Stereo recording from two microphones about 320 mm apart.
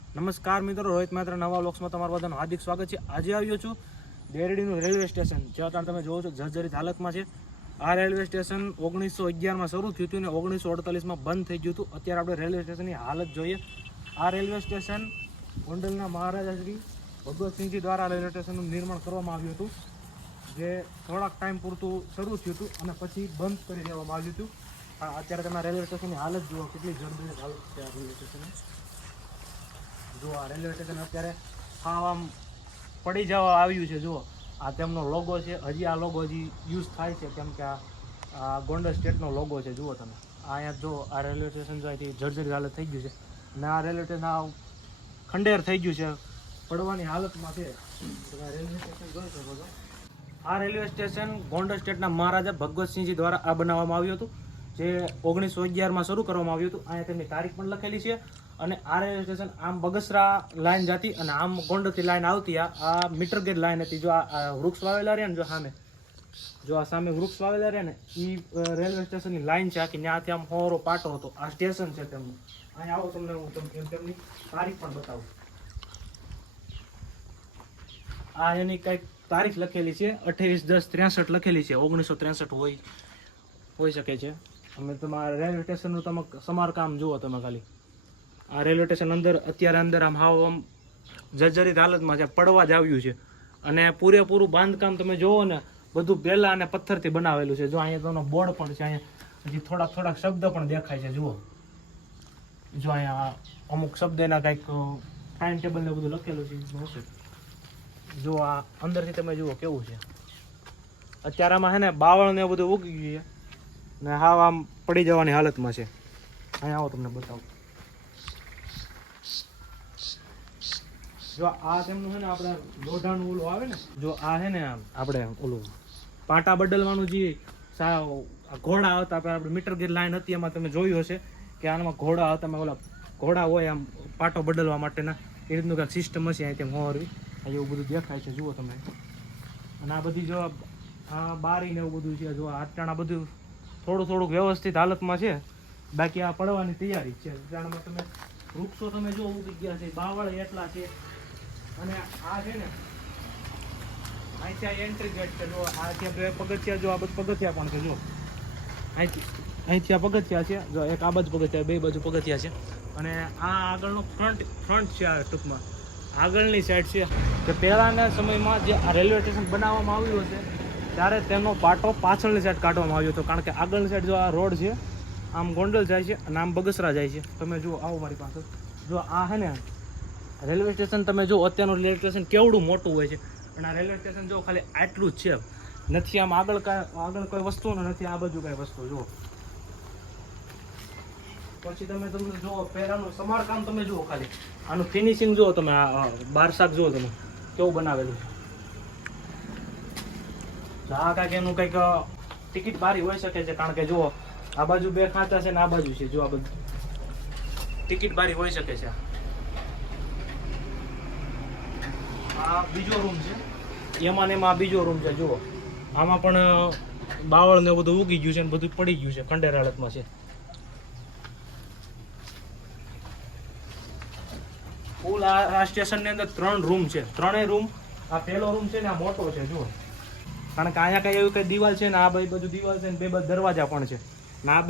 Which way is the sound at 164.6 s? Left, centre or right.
Right.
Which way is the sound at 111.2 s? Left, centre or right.
Centre.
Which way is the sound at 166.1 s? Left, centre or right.
Right.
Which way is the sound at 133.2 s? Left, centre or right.
Centre.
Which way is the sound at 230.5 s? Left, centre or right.
Centre.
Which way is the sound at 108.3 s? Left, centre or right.
Centre.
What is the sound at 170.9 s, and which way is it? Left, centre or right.
Speech, centre.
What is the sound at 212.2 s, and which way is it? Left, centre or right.
Speech, right.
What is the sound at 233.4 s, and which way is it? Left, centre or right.
Speech, centre.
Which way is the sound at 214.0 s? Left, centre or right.
Centre.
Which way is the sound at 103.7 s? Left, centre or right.
Centre.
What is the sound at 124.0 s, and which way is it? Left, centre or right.
Speech, centre.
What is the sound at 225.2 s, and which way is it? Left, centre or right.
Speech, centre.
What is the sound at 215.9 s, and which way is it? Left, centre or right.
A man's voice, left.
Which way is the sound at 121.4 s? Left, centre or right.
Centre.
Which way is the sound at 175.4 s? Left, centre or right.
Centre.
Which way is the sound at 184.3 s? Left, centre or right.
Right.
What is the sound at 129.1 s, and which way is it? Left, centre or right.
Speech, centre.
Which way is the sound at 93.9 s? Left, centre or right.
Right.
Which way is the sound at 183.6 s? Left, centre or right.
Right.